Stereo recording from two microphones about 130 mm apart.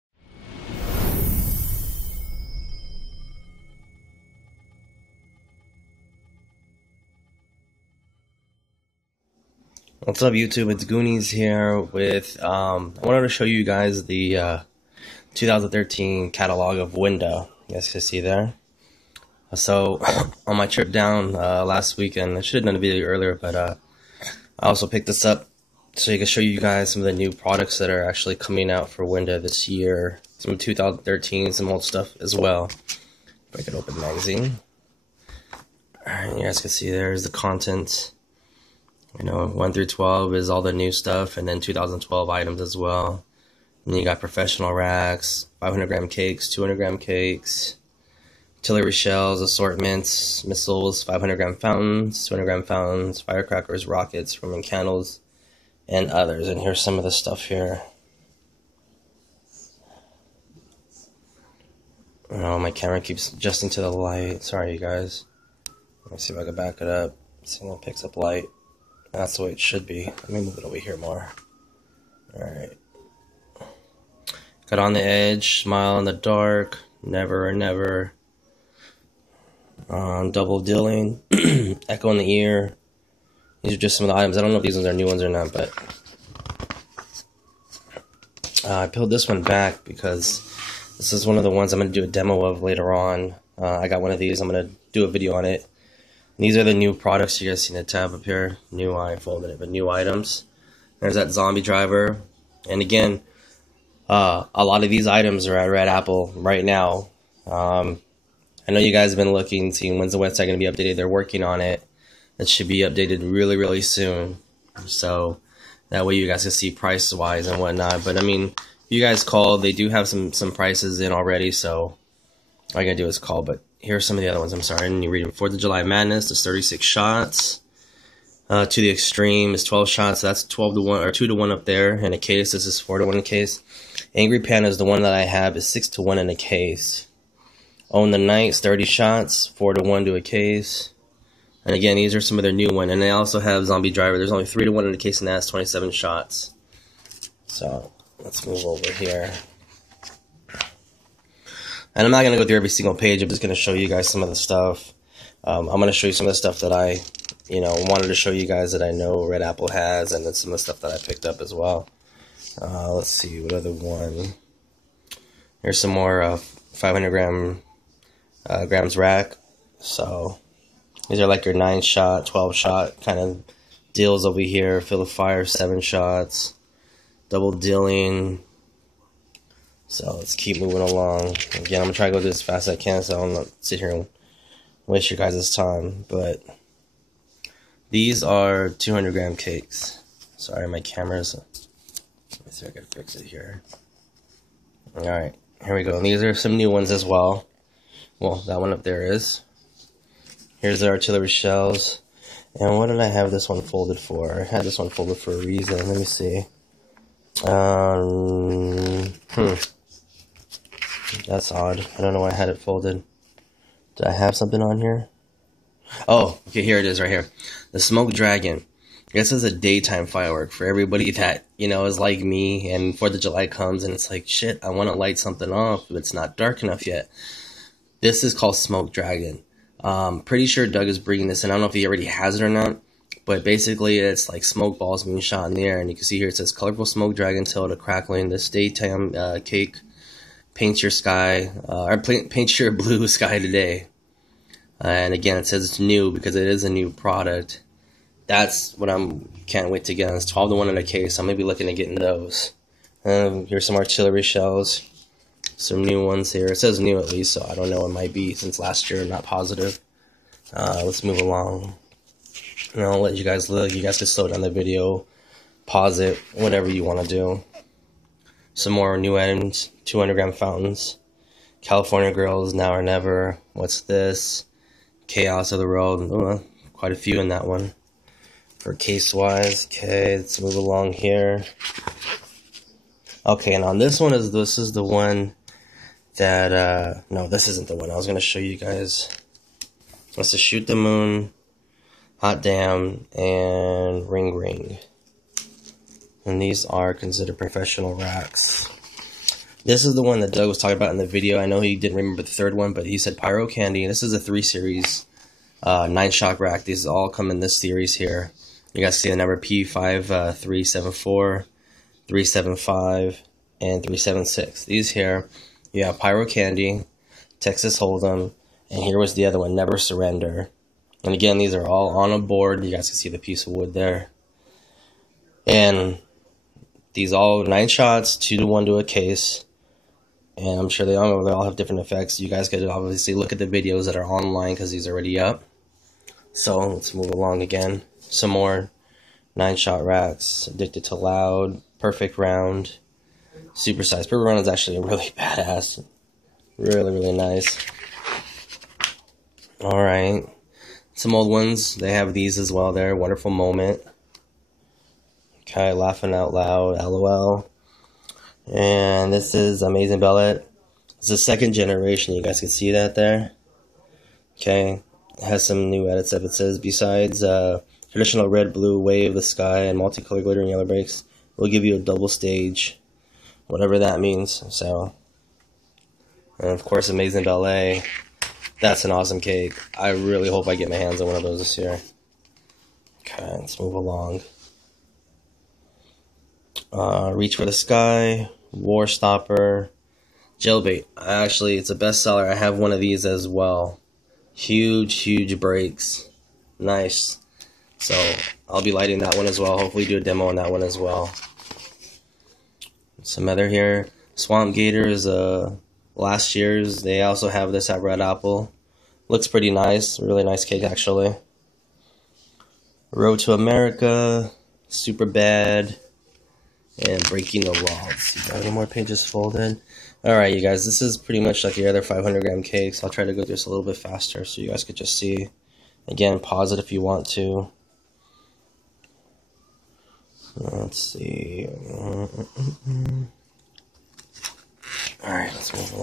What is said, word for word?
What's up, YouTube? It's Goonies here with, um, I wanted to show you guys the uh, two thousand thirteen catalog of Window. You guys can see there. So, on my trip down uh, last weekend, I should have done a video earlier, but uh, I also picked this up so you can show you guys some of the new products that are actually coming out for Window this year. Some two thousand thirteen, some old stuff as well. Break it open, magazine. Alright, you guys can see there's the content. You know, one through twelve is all the new stuff, and then two thousand twelve items as well. And you got professional racks, five hundred gram cakes, two hundred gram cakes, artillery shells, assortments, missiles, five hundred gram fountains, two hundred gram fountains, firecrackers, rockets, Roman candles, and others. And here's some of the stuff here. Oh, my camera keeps adjusting to the light. Sorry, you guys. Let me see if I can back it up. See if it picks up light. That's the way it should be. Let me move it over here more. Alright. Got On the Edge, Smile in the Dark, Never or Never. Um, Double Dealing, Echo in the Ear. These are just some of the items. I don't know if these ones are new ones or not, but uh, I peeled this one back because this is one of the ones I'm going to do a demo of later on. Uh, I got one of these. I'm going to do a video on it. These are the new products you guys see in the tab up here. New, I folded it, but new items. There's that zombie driver. And again, uh, a lot of these items are at Red Apple right now. Um, I know you guys have been looking, seeing when's the website going to be updated. They're working on it. It should be updated really, really soon. So that way you guys can see price-wise and whatnot. But I mean, if you guys call, they do have some, some prices in already. So all I gotta do is call, but here's some of the other ones. I'm sorry, and you read fourth of July Madness. There's thirty-six shots. Uh, to the Extreme is twelve shots. So that's twelve to one or two to one up there in a case. This is four to one in a case. Angry Panda is the one that I have. Is six to one in a case. Own the Nights, thirty shots, four to one to a case. And again, these are some of their new ones. And they also have Zombie Driver. There's only three to one in a case, and that's twenty-seven shots. So let's move over here. And I'm not going to go through every single page. I'm just going to show you guys some of the stuff. Um, I'm going to show you some of the stuff that I, you know, wanted to show you guys that I know Red Apple has, and then some of the stuff that I picked up as well. Uh, let's see, what other one? Here's some more uh, five hundred gram uh, grams rack. So these are like your nine shot, twelve shot kind of deals over here. Fill of Fire, seven shots. Double Dealing. So let's keep moving along. Again, I'm going to try to go as fast as I can so I don't sit here and waste your guys' time. But these are two hundred gram cakes. Sorry, my camera's... Let me see if I can fix it here. Alright, here we go. And these are some new ones as well. Well, that one up there is. Here's the artillery shells. And what did I have this one folded for? I had this one folded for a reason. Let me see. Um, hmm. That's odd. I don't know why I had it folded. Did I have something on here? Oh, okay, here it is right here. The Smoke Dragon. This is a daytime firework for everybody that, you know, is like me and fourth of July comes and it's like, shit, I want to light something off, but it's not dark enough yet. This is called Smoke Dragon. Um, pretty sure Doug is bringing this in. I don't know if he already has it or not, but basically it's like smoke balls being shot in the air. And you can see here it says colorful smoke dragon tail to crackling. This daytime uh, cake paints your sky, uh, or paints your blue sky today. Uh, and again, it says it's new because it is a new product. That's what I'm can't wait to get. It's twelve to one in a case. So I'm maybe looking at getting those. Um, here's some artillery shells. Some new ones here. It says new at least, so I don't know. It might be since last year. I'm not positive. Uh, let's move along. And I'll let you guys look. You guys can slow down the video, pause it, whatever you want to do. Some more new items. two hundred gram fountains. California Girls, Now or Never. What's this? Chaos of the World. Oh, quite a few in that one. For case-wise. Okay, let's move along here. Okay, and on this one, is this is the one that, uh, no, this isn't the one I was going to show you guys. It's the Shoot the Moon, Hot Damn, and Ring Ring. And these are considered professional racks. This is the one that Doug was talking about in the video. I know he didn't remember the third one, but he said Pyro Candy. This is a three series, uh, nine shock rack. These all come in this series here. You guys see the number P five three seven four, three seven five, and three seven six. These here, you have Pyro Candy, Texas Hold'em, and here was the other one, Never Surrender. And again, these are all on a board. You guys can see the piece of wood there. And these all nine shots, two to one to a case. And I'm sure they all they all have different effects. You guys could obviously look at the videos that are online because these are already up. So let's move along again. Some more nine shot racks. Addicted to Loud, Perfect Round, Supersize. Perfect Round is actually really badass. Really, really nice. Alright. Some old ones. They have these as well there. Wonderful Moment. Okay, Laughing Out Loud, L O L. And this is Amazing Bellet. It's the second generation. You guys can see that there. Okay. It has some new edits of it. It says, besides uh, traditional red, blue, wave, the sky, and multicolored glitter and yellow breaks, we'll give you a double stage. Whatever that means. So, and of course, Amazing Ballet. That's an awesome cake. I really hope I get my hands on one of those this year. Okay, let's move along. Uh, Reach for the Sky, War Stopper, Jailbait. Actually, it's a bestseller. I have one of these as well. Huge, huge breaks. Nice. So, I'll be lighting that one as well. Hopefully do a demo on that one as well. Some other here. Swamp Gators, uh, last year's. They also have this at Red Apple. Looks pretty nice. Really nice cake, actually. Road to America, Super Bad, and Breaking the Law. Let's see, got any more pages folded? Alright, you guys, this is pretty much like your other five hundred gram cakes. I'll try to go through this a little bit faster so you guys could just see. Again, pause it if you want to. Let's see. Alright, let's move along.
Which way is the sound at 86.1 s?
40° left (ahead or behind).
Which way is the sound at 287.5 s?
5° left (ahead or behind).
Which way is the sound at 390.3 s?
5° left (ahead or behind).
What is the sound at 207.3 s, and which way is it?
Speech, 10° left (ahead or behind).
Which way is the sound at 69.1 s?
Centre (ahead or behind).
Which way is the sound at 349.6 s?
Centre (ahead or behind).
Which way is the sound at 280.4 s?
Centre (ahead or behind).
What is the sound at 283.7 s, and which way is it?
Speech, 5° left (ahead or behind).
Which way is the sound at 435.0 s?
10° left (ahead or behind).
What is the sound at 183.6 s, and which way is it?
Speech, centre (ahead or behind).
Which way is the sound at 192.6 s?
Centre (ahead or behind).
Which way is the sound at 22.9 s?
Centre (ahead or behind).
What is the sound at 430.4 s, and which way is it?
Speech, 5° left (ahead or behind).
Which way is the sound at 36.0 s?
Centre (ahead or behind).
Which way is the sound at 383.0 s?
5° left (ahead or behind).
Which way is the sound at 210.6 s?
10° left (ahead or behind).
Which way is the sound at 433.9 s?
Centre (ahead or behind).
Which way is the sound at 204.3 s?
10° left (ahead or behind).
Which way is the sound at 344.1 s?
5° left (ahead or behind).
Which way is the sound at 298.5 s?
20° left (ahead or behind).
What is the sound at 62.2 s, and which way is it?
Speech, centre (ahead or behind).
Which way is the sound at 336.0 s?
15° left (ahead or behind).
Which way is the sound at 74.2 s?
Centre (ahead or behind).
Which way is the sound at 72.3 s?
Centre (ahead or behind).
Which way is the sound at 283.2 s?
20° left (ahead or behind).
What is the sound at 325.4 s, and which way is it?
Speech, 5° left (ahead or behind).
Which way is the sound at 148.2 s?
10° left (ahead or behind).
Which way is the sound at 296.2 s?
Centre (ahead or behind).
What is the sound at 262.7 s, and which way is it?
Speech, 5° left (ahead or behind).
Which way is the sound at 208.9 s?
Centre (ahead or behind).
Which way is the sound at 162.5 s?
15° left (ahead or behind).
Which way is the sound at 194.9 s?
5° left (ahead or behind).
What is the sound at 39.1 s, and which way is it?
Speech, centre (ahead or behind).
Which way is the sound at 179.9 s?
5° left (ahead or behind).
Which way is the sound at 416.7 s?
15° left (ahead or behind).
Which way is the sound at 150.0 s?
5° left (ahead or behind).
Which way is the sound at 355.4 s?
5° left (ahead or behind).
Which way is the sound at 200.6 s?
5° left (ahead or behind).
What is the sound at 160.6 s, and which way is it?
Speech, centre (ahead or behind).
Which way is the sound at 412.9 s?
Centre (ahead or behind).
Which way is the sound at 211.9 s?
10° left (ahead or behind).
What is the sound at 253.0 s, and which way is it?
Speech, centre (ahead or behind).